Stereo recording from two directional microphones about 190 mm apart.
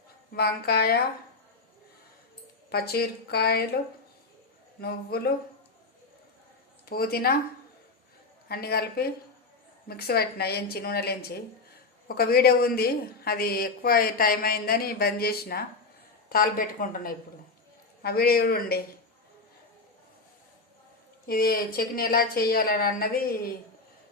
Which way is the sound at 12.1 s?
55° left (ahead or behind).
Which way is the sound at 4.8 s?
55° left (ahead or behind).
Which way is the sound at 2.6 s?
55° left (ahead or behind).